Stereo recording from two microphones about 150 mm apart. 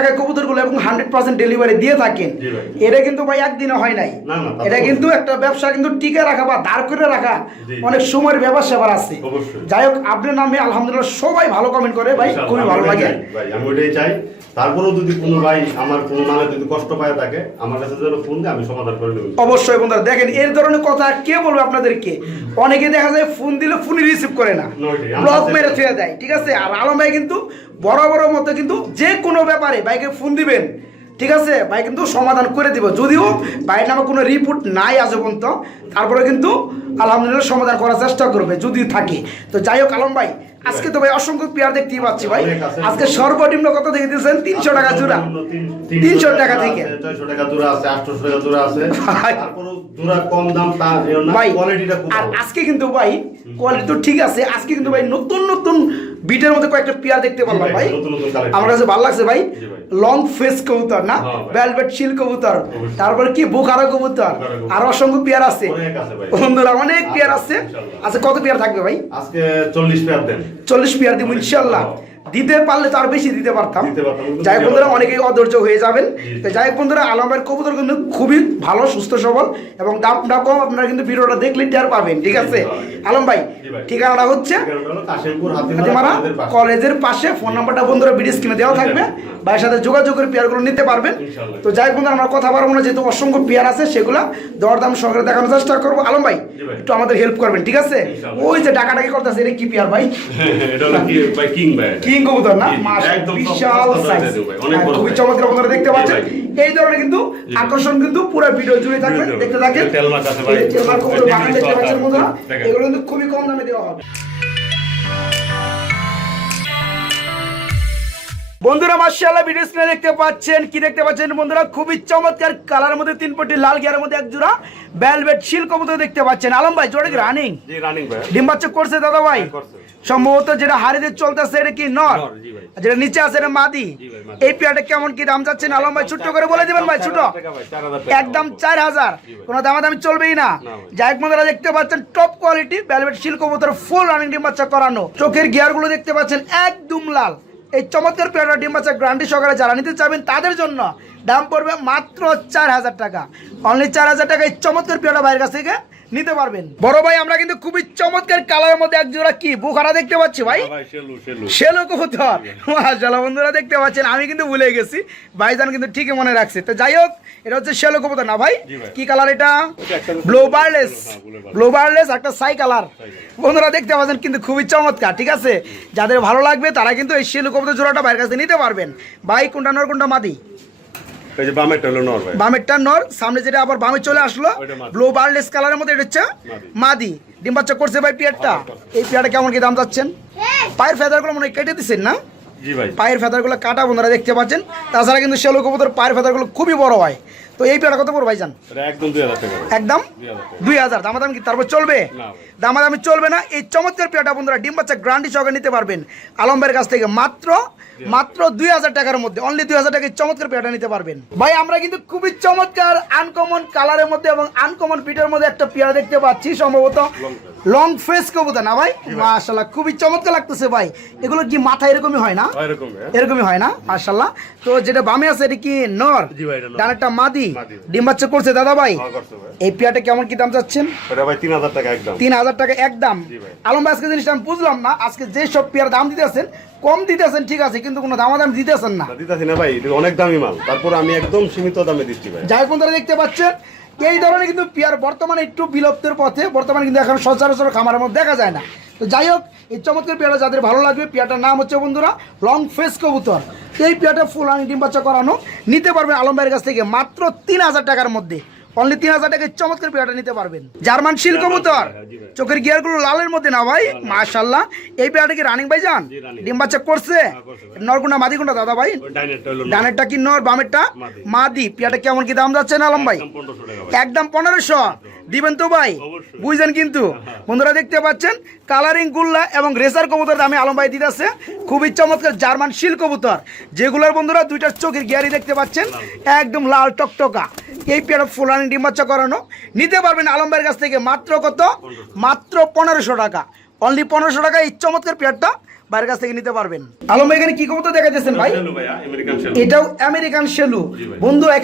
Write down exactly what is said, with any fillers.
কবুতরগুলো এবং hundred percent delivery দিয়ে থাকেন, এটা কিন্তু ভাই একদিনে হয় নাই, এটা কিন্তু একটা ব্যবসা কিন্তু টিকে রাখা বা দাঁড় করে রাখা অনেক সময়ের ব্যাপার স্যাপার আছে। যাই হোক, আপনার নামে আলহামদুলিল্লাহ সবাই ভালো কমেন্ট করে ভাই, খুবই ভালো লাগে ভাই, আমি ওইটাই চাই। তারপরেও যদি কোনো ভাই আমার কোনো মালে যদি কষ্ট পায় থাকে আমার কাছে যেন ফোন দিয়ে আমি সমাধান করে দেব অবশ্যই। বন্ধুরা দেখেন, এই ধরনের কথা কে বলবে আপনাদেরকে? অনেকে দেখা যায় ফোন দিলে ফোনই রিসিভ করে না, ব্লক মেরে ফেলে দেয়, ঠিক আছে। আর আলম ভাই কিন্তু বড় বড় মতো কিন্তু যে কোনো ব্যাপারে ভাইকে ফোন দিবেন, ঠিক আছে, ভাই কিন্তু সমাধান করে দিব। যদিও ভাইয়ের নামে কোনো রিপোর্ট নাই আজ পর্যন্ত, তারপরে কিন্তু আলহামদুলিল্লাহ সমাধান করার চেষ্টা করবে যদি থাকে। তো যাই হোক আলম ভাই, আজকে তো ভাই অসংখ্য পেয়ার দেখতেই পাচ্ছি ভাই, আজকে সর্বনিম্ন কত দেখে দিয়েছেন? তিনশো টাকা জোড়া, তিনশো টাকা থেকে ছয়শো টাকা জোড়া আছে, আটশো টাকা জোড়া আছে, তারপরে জোড়া কম দাম তা না, কোয়ালিটিটা খুব। আর আজকে কিন্তু ভাই কোয়ালিটি তো ঠিক আছে, আজকে কিন্তু ভাই নতুন নতুন বিটের মধ্যে কয়েকটা পেয়ার দেখতে পারলাম ভাই, আমার কাছে ভালো লাগছে ভাই। লং ফেস কবুতর না, ভেলভেট শিল কবুতর, তারপর কি বুখারা কবুতর, আর অসংখ্য পেয়ার আছে বন্ধুরা, অনেক পেয়ার আছে। আচ্ছা কত পেয়ার থাকবে ভাই? আজকে চল্লিশ পেয়ার দেন, চল্লিশ পেয়ার দিব ইনশাআল্লাহ। দিতে পারলে তো আর বেশি দিতে পারতাম। যাই বন্ধুরা, অনেকেই অধৈর্য হয়ে যাবেন। যাই বন্ধুরা, আলমের কবুতর কিন্তু খুবই ভালো, সুস্থ সবল এবং দামটা কম। আপনারা কিন্তু ভিডিওটা দেখলে টের পাবেন, ঠিক আছে। আলম ভাই ঠিকানাটা হচ্ছে হাতিমারা কলেজের পাশে, ফোন নাম্বারটা বন্ধুরা ভিডিও স্ক্রিনে দেওয়া থাকবে, ভাইয়ের সাথে যোগাযোগ করে পেয়ারগুলো নিতে পারবেন। তো যাই বন্ধুরা, আমরা কথা বলবো না, যেহেতু অসংখ্য পেয়ার আছে সেগুলা দরদাম সহকারে দেখানোর চেষ্টা করবো। আলম ভাই একটু আমাদের হেল্প করবেন, ঠিক আছে। ওই যে ডাকাডাকি করতেছে, এটা কি পেয়ার ভাই? কিং কবুতর না, বিশাল সাইজ, খুবই চমৎকার বন্ধুরা দেখতে পাচ্ছেন। এই ধরনের কিন্তু আকর্ষণ কিন্তু পুরো ভিডিও জুড়ে থাকবে, দেখতে থাকেন। এগুলো কিন্তু খুবই কম দামে দেওয়া হবে। বন্ধুরা মাশাআল্লাহ, ভিডিও স্ক্রিনে দেখতে পাচ্ছেন, কি দেখতে পাচ্ছেন বন্ধুরা? খুবই চমৎকার কালারের মধ্যে তিন পটি লাল গিয়ারের মধ্যে এক জোড়া ভেলভেট শিল কবুতর দেখতে পাচ্ছেন। আলম ভাই জোড়া কি রানিং? জি রানিং ভাই। ডিম বাচ্চা করছে দাদা ভাই? সম্ভবত যেটা হারিতে চলতেছে এটা কি নর, যেটা নিচে আছে এটা মাদি। এই পেয়ারটা কেমন কি দাম যাচ্ছেন আলম ভাই? ছোট্ট করে বলে দিবেন ভাই। ছোট একদম চার হাজার, কোনো দামাদামি চলবেই না। যাই বন্ধুরা দেখতে পাচ্ছেন টপ কোয়ালিটি ভেলভেট শিল কবুতর, ফুল রানিং ডিম বাচ্চা করানো। চোখের গিয়ার গুলো দেখতে পাচ্ছেন একদম লাল। এই চমৎকার পেয়ারটা ডিম বাচ্চা গ্যারান্টি সহকারে যারা নিতে চাবেন তাদের জন্য দাম পড়বে মাত্র চার হাজার টাকা, অনলি চার হাজার টাকা। এই চমৎকার পেয়ারটা বাইরের কাছ থেকে নিতে পারবেন। বড় ভাই আমরা কিন্তু খুবই চমৎকার কালারের মধ্যে এক জোড়া কি বুখারা দেখতে পাচ্ছি ভাই। শেলো কবুতর মাশাআল্লাহ বন্ধুরা দেখতে পাচ্ছেন আমি কিন্তু ভুলে গেছি ভাইজান কিন্তু ঠিকই মনে রাখছে তো যাই হোক এটা হচ্ছে শেলো কবুতর না ভাই কি কালার এটা ব্লু বারলেস ব্লু বারলেস একটা সাই কালার বন্ধুরা দেখতে পাচ্ছেন কিন্তু খুবই চমৎকার ঠিক আছে যাদের ভালো লাগবে তারা কিন্তু এই শেলো কবুতর জোড়াটা ভাইয়ের কাছে নিতে পারবেন ভাই কোনটা নর কোনটা মাদি এই যে বামেরটা হলো নর ভাই বামেরটা নর সামনে যেটা আবার বামে চলে আসলো ব্লু বারলেস কালারের মধ্যে এটা হচ্ছে মাদি ডিম বাচ্চা করছে ভাই পিয়ারটা এই পিয়ারটা কেমন কি দাম যাচ্ছেন পায়ের ফেদারগুলো মনে কেটে দিচ্ছেন না জি ভাই পায়ের ফেদারগুলো কাটা বন্ধুরা দেখতে পাচ্ছেন তাছাড়া কিন্তু শেলো কবুতর পায়ের ফেদারগুলো খুবই বড় হয় তো এই পিয়ারটা কত পড়বে ভাইজান একদম দুই হাজার টাকা একদম দুই হাজার দামাদামি কি তারপর চলবে না দামাদামি চলবে না এই চমৎকার পিয়ারটা বন্ধুরা ডিম বাচ্চা গ্যারান্টি সহকারে নিতে পারবেন আলম ভাইয়ের কাছ থেকে মাত্র মাত্র দুই হাজার টাকার মধ্যে অনলি দুই হাজার টাকায় চমৎকার পিয়ারটা নিতে পারবেন ভাই আমরা কিন্তু খুবই চমৎকার আনকমন কালারের মধ্যে এবং আনকমন পিটার মধ্যে একটা পিয়ার দেখতে পাচ্ছি সম্ভবত লং ফেস কবুতর না ভাই মাশাআল্লাহ খুবই চমৎকার লাগতেছে ভাই এগুলো কি মাথা এরকমই হয় না এরকমই হয় না মাশাআল্লাহ তো যেটা বামে আছে এটা কি নর ডানেরটা মাদি ডিম বাচ্চা করছে দাদা ভাই এই পিয়ারটা কেমন কি দাম চাচ্ছেন এটা ভাই তিন হাজার টাকা একদম তিন হাজার টাকা একদম আলম ভাই আজকে জিনিসটা আমি বুঝলাম না আজকে যে সব পিয়ার দাম দিতেছেন কম দিতেছেন ঠিক আছে কিন্তু কোনো দামাদাম দিতেছেন না দিতেছি না ভাই এটা অনেক দামি মাল তারপর আমি একদম সীমিত দামে দিচ্ছি ভাই যাই বন্ধুরা দেখতে পাচ্ছেন এই ধরনের কিন্তু পিয়ার বর্তমানে একটু বিলুপ্তির পথে বর্তমানে কিন্তু এখন সচরাচর খামারের মধ্যে দেখা যায় না তো যাই হোক এই চমৎকার পিয়ারটা যাদের ভালো লাগবে পিয়ারটার নাম হচ্ছে বন্ধুরা লং ফেস কবুতর এই পিয়ারটা ফুল আনি ডিম বাচ্চা করানো নিতে পারবেন আলম ভাইয়ের কাছ থেকে মাত্র তিন হাজার টাকার মধ্যে অনলি তিন হাজার টাকায় চমৎকার পিয়ারটা নিতে পারবেন জার্মান শিল কবুতর চোখের গিয়ারগুলো লালের মধ্যে না ভাই মাশাআল্লাহ এই পিয়ারটা কি রানিং ভাই জান ডিম বাচ্চা করছে নরকুন্ডা মাদি কোনটা দাদা ভাই ডানেরটা কি নর বামেরটা মাদি পিয়ারটা কেমন কি দাম যাচ্ছে না আলম ভাই একদম পনেরোশো দিবেন তো ভাই বুঝছেন কিন্তু বন্ধুরা দেখতে পাচ্ছেন কালারিং গুল্লা এবং রেসার কবুতর দামে আলম ভাই দিতেছে খুবই চমৎকার জার্মান শিল কবুতর যেগুলোর বন্ধুরা দুইটার চোখের গিয়ারি দেখতে পাচ্ছেন একদম লাল টকটকা এই পেয়ার ফুলানি ডিম বাচ্চা করানো নিতে পারবেন আলম ভাইয়ের কাছ থেকে মাত্র কত মাত্র পনেরোশো টাকা অনলি পনেরোশো টাকা এই চমৎকার পেয়ারটা বাইরের কাছ থেকে নিতে পারবেন আলম ভাই এখানে কি কবুতর দেখাইতেছেন ভাই এটাও আমেরিকান শেলু বন্ধু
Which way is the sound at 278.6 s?
10° left (ahead or behind).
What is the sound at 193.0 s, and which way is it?
Speech, centre (ahead or behind).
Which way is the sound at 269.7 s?
10° right (ahead or behind).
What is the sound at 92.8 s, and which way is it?
A man's voice, 5° right (ahead or behind).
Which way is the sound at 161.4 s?
5° left (ahead or behind).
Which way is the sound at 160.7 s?
40° left (ahead or behind).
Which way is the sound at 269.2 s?
40° left (ahead or behind).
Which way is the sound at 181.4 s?
20° left (ahead or behind).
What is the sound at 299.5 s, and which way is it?
A man's voice, 10° right (ahead or behind).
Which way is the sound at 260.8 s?
5° left (ahead or behind).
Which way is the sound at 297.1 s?
10° right (ahead or behind).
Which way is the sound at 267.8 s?
10° right (ahead or behind).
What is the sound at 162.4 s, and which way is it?
A man's voice, 15° left (ahead or behind).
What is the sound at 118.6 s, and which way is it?
A man's voice, 10° right (ahead or behind).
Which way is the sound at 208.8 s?
5° left (ahead or behind).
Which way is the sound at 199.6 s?
5° right (ahead or behind).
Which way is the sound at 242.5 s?
40° right (ahead or behind).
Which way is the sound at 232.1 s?
20° right (ahead or behind).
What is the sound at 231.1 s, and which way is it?
Speech, 20° left (ahead or behind).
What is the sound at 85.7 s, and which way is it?
Speech, centre (ahead or behind).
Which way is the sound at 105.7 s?
10° right (ahead or behind).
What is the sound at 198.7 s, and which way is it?
Speech, 35° left (ahead or behind).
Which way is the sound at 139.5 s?
5° right (ahead or behind).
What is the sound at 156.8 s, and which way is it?
A man's voice, centre (ahead or behind).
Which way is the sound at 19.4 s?
5° right (ahead or behind).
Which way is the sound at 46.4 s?
Centre (ahead or behind).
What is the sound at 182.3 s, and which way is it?
Speech, 5° right (ahead or behind).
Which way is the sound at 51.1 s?
5° left (ahead or behind).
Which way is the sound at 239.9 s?
5° left (ahead or behind).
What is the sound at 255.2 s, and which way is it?
A man's voice, 20° right (ahead or behind).